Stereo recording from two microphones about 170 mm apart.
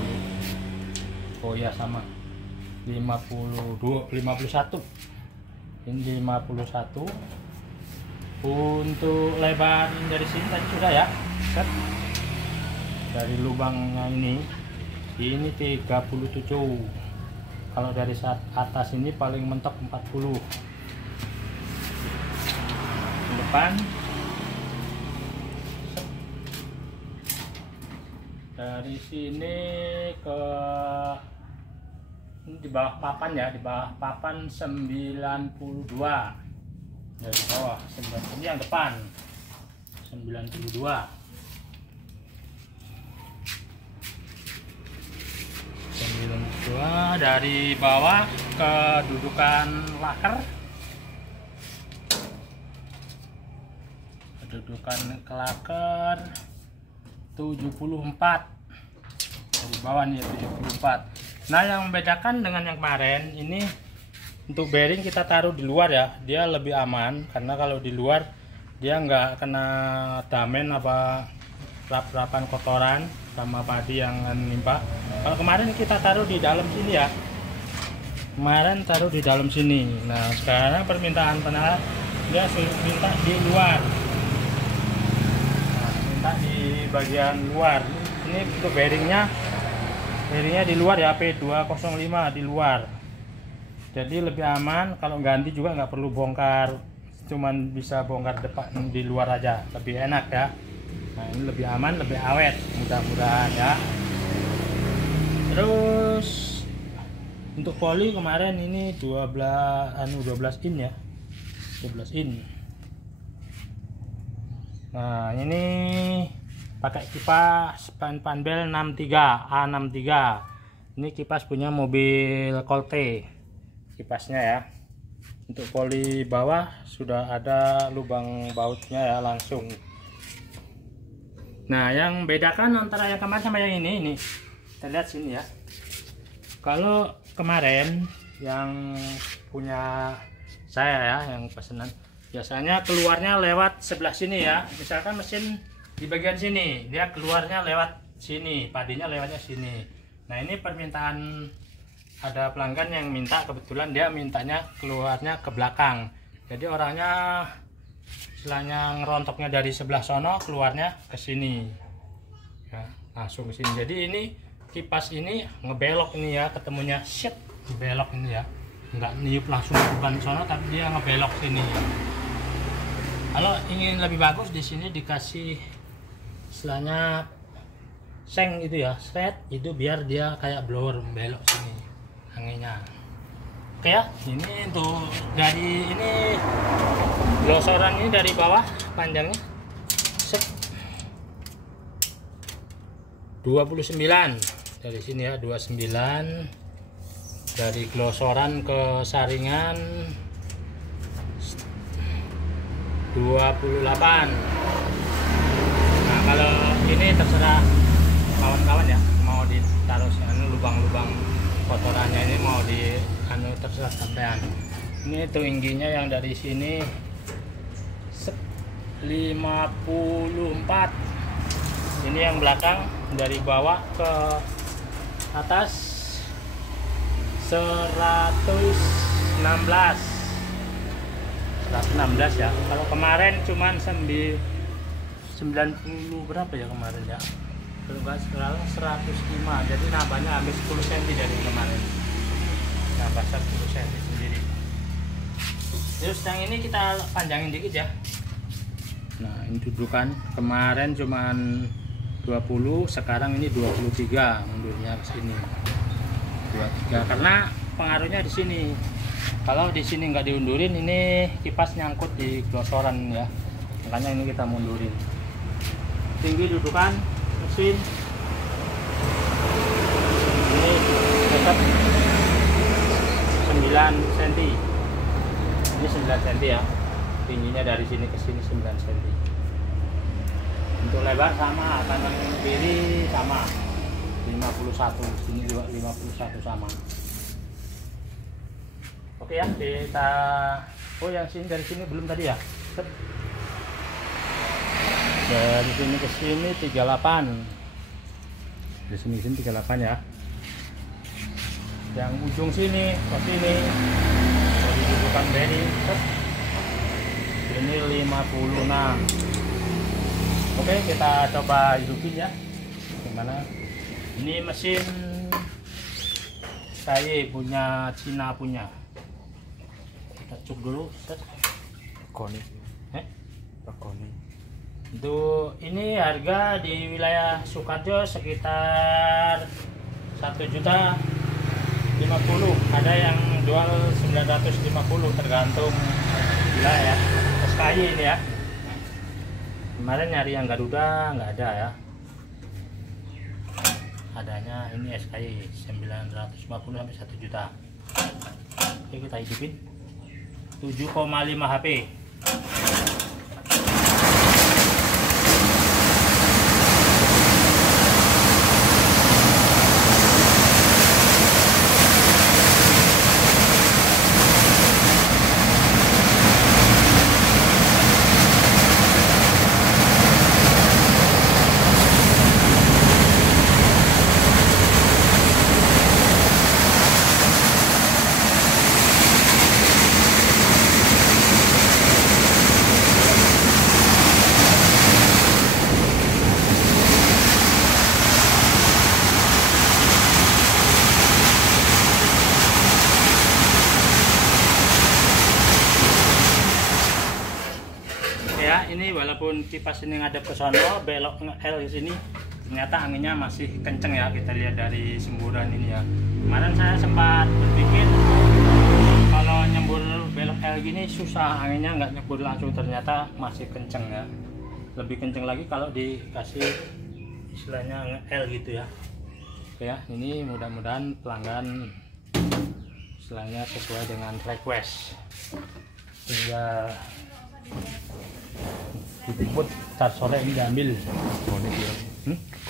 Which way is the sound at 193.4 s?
80° left.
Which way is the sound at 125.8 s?
5° left (ahead or behind).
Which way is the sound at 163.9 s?
80° left.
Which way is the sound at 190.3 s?
70° left (ahead or behind).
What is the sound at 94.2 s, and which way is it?
Speech, 15° right (ahead or behind).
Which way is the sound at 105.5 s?
25° right (ahead or behind).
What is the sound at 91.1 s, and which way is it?
Speech, 10° right (ahead or behind).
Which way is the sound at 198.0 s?
60° left (ahead or behind).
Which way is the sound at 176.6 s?
40° left (ahead or behind).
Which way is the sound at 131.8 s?
65° right (ahead or behind).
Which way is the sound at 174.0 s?
25° left (ahead or behind).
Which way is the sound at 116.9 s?
15° right (ahead or behind).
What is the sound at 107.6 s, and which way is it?
Speech, 35° right (ahead or behind).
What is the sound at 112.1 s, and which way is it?
Speech, 35° right (ahead or behind).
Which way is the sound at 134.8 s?
10° right (ahead or behind).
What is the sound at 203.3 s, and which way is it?
Speech, 80° left.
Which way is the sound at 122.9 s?
5° right (ahead or behind).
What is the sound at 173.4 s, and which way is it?
Speech, 80° left.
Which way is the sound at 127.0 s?
15° right (ahead or behind).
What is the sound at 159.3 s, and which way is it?
Speech, 60° left (ahead or behind).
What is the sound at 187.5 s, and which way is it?
Speech, 80° left.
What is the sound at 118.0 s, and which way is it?
Speech, centre (ahead or behind).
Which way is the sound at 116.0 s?
Centre (ahead or behind).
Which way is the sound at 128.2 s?
Centre (ahead or behind).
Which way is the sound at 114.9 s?
15° right (ahead or behind).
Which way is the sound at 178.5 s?
35° left (ahead or behind).